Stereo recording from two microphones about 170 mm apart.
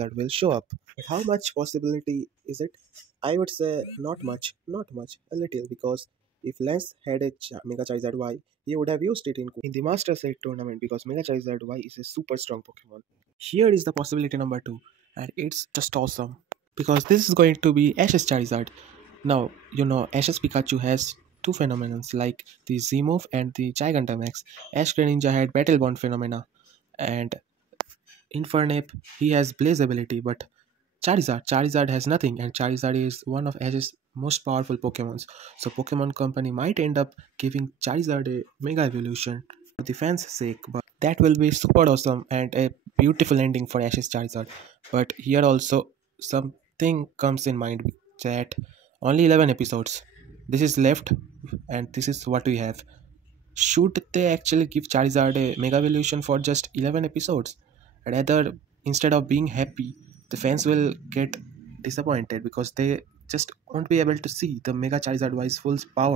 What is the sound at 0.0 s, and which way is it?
Speech, 35° right (ahead or behind).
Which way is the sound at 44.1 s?
40° right (ahead or behind).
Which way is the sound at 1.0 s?
40° right (ahead or behind).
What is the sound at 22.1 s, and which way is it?
Speech, 40° right (ahead or behind).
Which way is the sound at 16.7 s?
45° right (ahead or behind).